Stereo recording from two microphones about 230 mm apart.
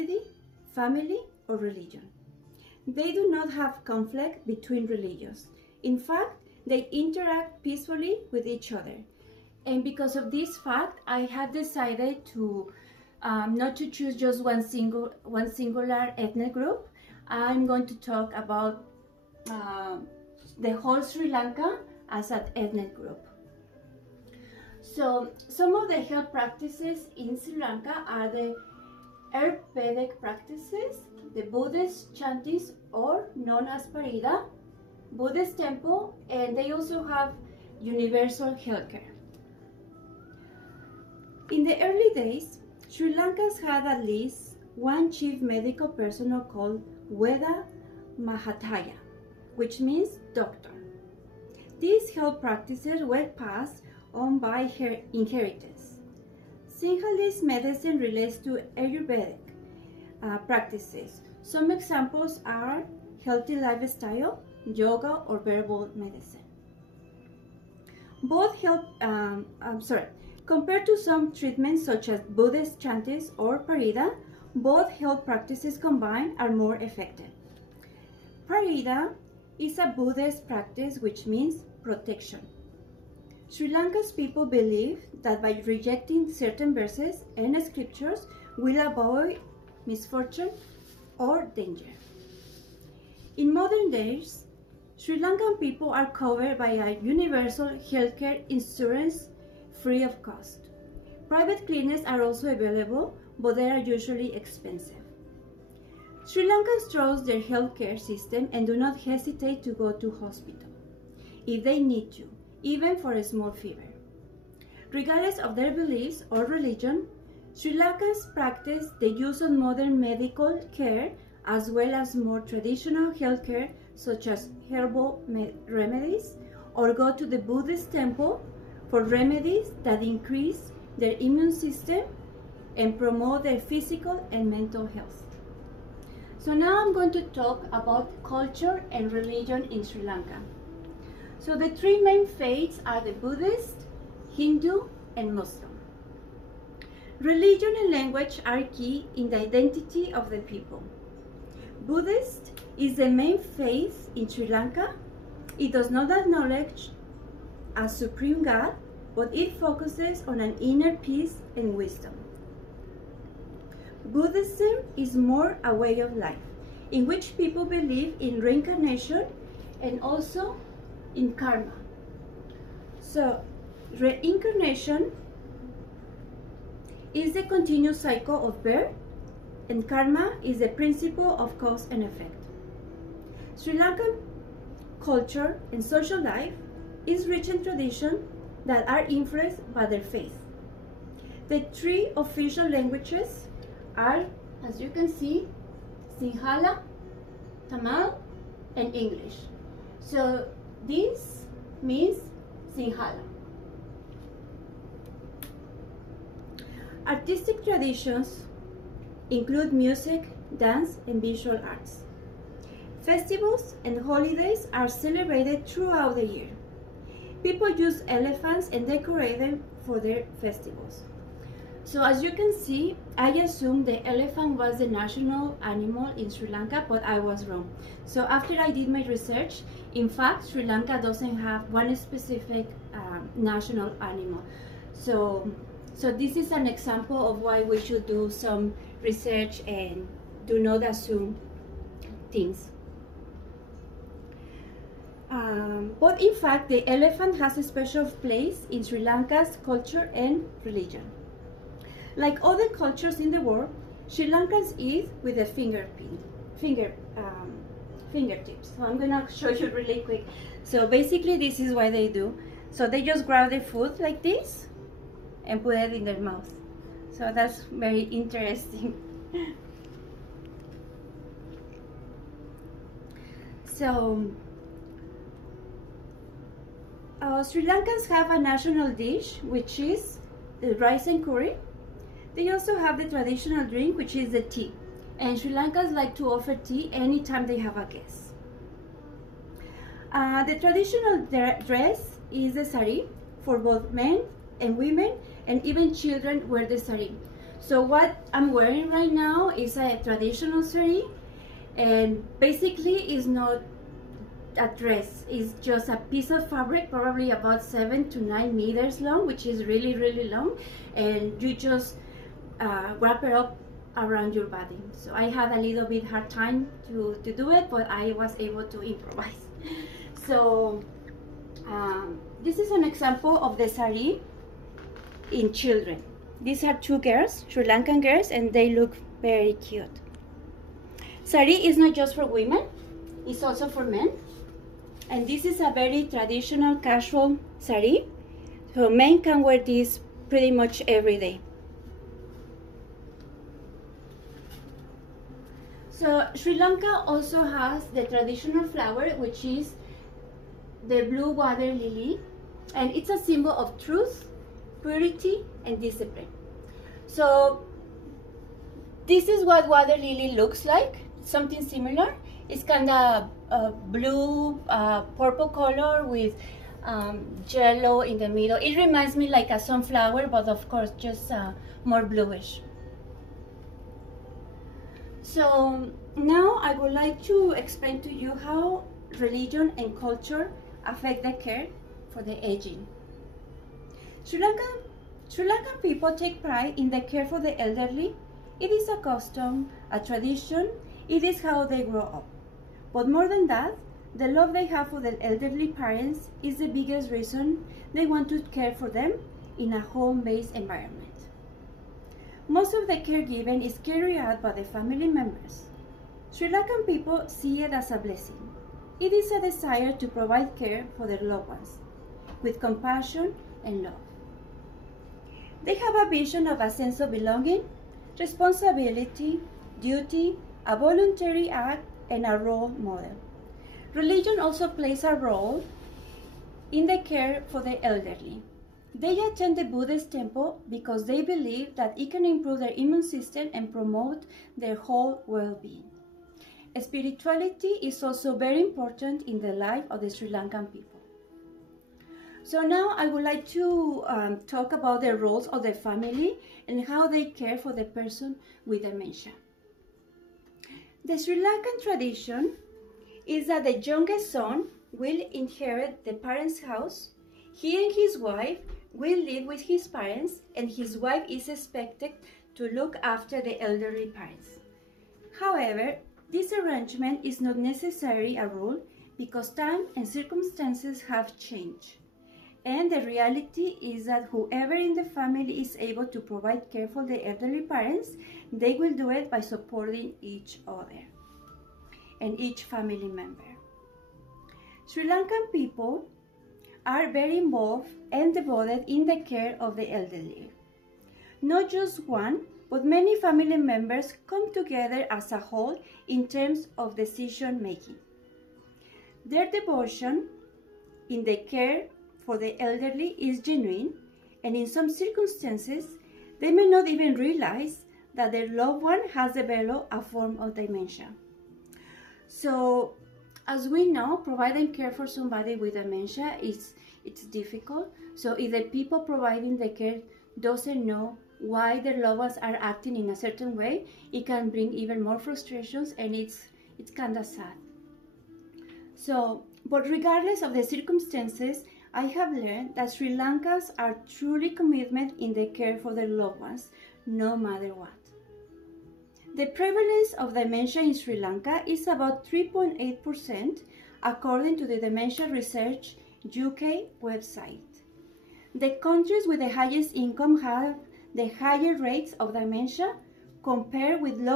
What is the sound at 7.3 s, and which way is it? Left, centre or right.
A woman's voice, centre.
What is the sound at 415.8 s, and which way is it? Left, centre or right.
A woman's voice, centre.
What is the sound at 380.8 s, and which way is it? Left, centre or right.
A woman's voice, centre.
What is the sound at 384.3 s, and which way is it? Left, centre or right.
A woman's voice, centre.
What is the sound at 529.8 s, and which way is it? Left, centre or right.
A woman's voice, centre.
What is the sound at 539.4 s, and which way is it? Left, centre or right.
Speech, centre.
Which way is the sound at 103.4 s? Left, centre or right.
Centre.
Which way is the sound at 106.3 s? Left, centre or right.
Centre.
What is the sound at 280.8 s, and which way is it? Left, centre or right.
A woman's voice, centre.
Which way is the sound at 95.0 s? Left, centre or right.
Centre.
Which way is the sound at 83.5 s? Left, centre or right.
Centre.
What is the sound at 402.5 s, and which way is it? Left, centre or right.
A woman's voice, centre.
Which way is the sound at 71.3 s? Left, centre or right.
Centre.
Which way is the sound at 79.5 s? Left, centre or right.
Centre.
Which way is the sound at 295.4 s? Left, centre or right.
Centre.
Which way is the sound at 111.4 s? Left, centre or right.
Centre.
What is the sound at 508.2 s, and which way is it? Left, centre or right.
A woman's voice, centre.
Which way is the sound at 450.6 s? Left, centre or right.
Centre.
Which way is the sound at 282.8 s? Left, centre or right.
Centre.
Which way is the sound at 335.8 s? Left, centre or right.
Right.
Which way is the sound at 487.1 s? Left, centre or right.
Centre.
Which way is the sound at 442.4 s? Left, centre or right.
Centre.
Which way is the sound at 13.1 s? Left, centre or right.
Centre.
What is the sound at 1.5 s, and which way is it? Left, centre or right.
Speech, centre.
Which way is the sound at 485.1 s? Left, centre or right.
Centre.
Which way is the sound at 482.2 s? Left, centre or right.
Centre.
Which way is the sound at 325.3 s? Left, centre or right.
Right.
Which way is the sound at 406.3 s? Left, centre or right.
Centre.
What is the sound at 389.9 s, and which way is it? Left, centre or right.
A woman's voice, centre.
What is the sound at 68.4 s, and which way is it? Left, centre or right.
A woman's voice, centre.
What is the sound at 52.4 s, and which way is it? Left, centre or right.
A woman's voice, centre.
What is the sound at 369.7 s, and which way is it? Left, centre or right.
A woman's voice, right.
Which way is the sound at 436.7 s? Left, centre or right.
Centre.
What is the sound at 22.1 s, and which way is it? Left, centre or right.
Speech, centre.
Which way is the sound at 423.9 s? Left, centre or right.
Centre.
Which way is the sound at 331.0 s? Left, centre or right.
Right.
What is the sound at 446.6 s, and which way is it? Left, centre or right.
Speech, centre.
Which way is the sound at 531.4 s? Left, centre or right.
Centre.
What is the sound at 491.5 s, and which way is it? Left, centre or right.
Speech, centre.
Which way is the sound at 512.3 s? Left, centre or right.
Centre.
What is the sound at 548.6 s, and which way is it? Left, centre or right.
Speech, centre.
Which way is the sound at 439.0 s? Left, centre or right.
Centre.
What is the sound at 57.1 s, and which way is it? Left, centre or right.
A woman's voice, centre.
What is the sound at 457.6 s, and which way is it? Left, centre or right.
A woman's voice, centre.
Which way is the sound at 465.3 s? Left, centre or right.
Centre.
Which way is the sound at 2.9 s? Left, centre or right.
Centre.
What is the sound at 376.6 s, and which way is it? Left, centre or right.
A woman's voice, centre.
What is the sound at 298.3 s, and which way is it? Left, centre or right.
A woman's voice, centre.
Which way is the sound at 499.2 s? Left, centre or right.
Centre.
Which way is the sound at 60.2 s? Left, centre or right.
Centre.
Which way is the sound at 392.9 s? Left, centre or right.
Centre.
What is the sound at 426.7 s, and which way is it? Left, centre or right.
A woman's voice, centre.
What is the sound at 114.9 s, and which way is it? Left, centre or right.
A woman's voice, centre.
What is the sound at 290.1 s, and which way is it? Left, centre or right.
A woman's voice, centre.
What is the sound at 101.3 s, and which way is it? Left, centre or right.
A woman's voice, centre.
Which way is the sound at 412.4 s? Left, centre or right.
Centre.